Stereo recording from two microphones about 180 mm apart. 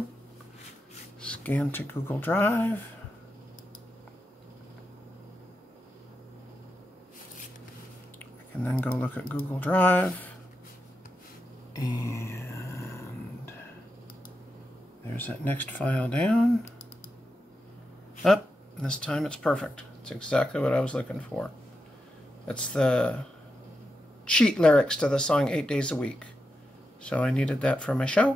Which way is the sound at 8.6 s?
10° left (ahead or behind).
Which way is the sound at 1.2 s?
10° left (ahead or behind).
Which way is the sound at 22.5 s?
5° left (ahead or behind).